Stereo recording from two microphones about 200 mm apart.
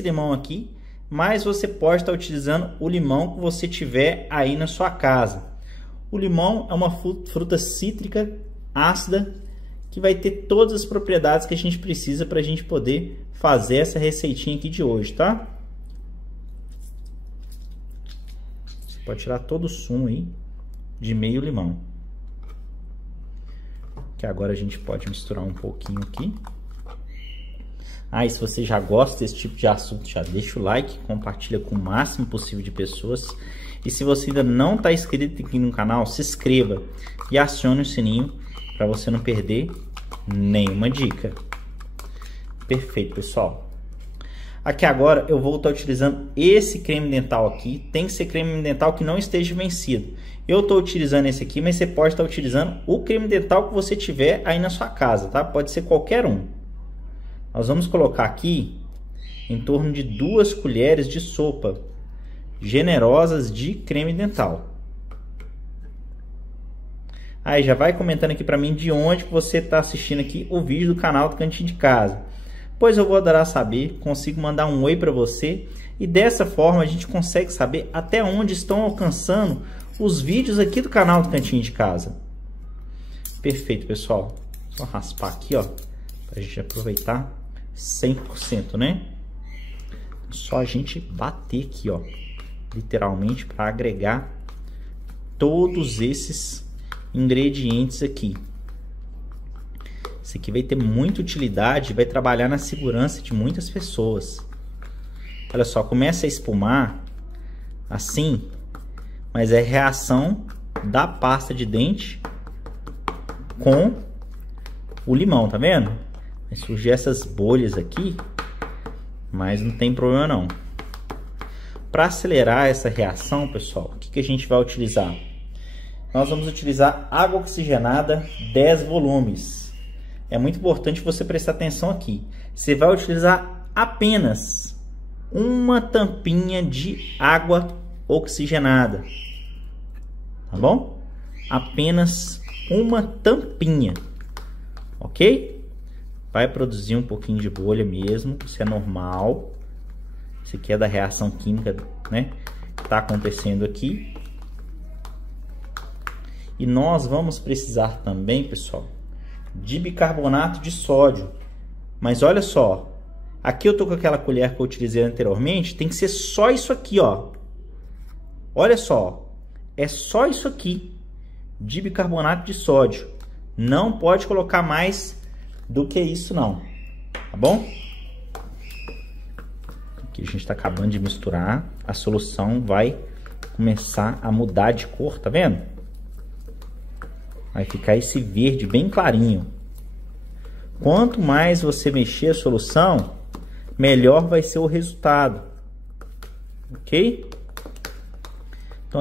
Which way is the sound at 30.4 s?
15° right (ahead or behind).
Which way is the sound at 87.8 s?
15° right (ahead or behind).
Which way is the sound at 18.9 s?
15° left (ahead or behind).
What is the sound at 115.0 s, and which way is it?
A man's voice, 10° left (ahead or behind).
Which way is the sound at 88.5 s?
Centre (ahead or behind).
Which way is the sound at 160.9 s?
15° right (ahead or behind).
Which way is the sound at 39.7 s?
10° left (ahead or behind).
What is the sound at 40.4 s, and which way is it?
Speech, centre (ahead or behind).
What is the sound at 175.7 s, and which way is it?
Speech, 15° right (ahead or behind).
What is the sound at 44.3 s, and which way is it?
Speech, centre (ahead or behind).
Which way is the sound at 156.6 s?
10° right (ahead or behind).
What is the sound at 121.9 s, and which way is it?
Speech, centre (ahead or behind).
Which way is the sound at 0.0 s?
Centre (ahead or behind).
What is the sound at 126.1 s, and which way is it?
A man's voice, 10° left (ahead or behind).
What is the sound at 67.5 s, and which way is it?
Speech, 10° left (ahead or behind).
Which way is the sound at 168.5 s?
Centre (ahead or behind).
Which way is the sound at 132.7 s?
10° left (ahead or behind).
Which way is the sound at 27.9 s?
10° right (ahead or behind).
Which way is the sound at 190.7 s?
10° left (ahead or behind).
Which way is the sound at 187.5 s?
5° left (ahead or behind).